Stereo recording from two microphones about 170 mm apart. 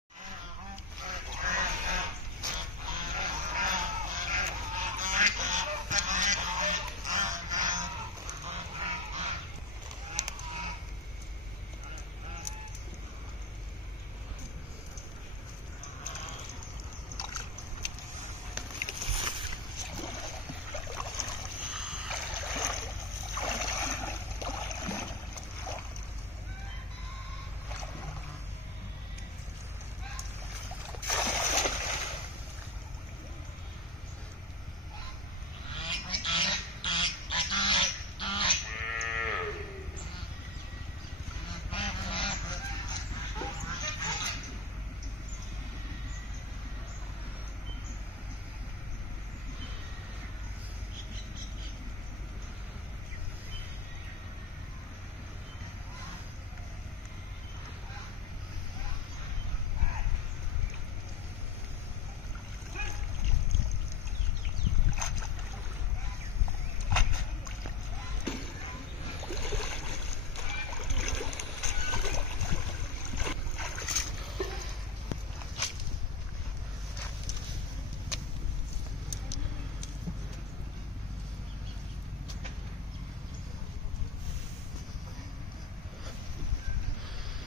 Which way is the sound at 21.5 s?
5° right (ahead or behind).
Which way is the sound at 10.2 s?
25° right (ahead or behind).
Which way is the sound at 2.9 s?
55° right (ahead or behind).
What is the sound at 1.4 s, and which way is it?
Duck, 45° right (ahead or behind).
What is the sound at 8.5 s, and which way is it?
Duck, 40° right (ahead or behind).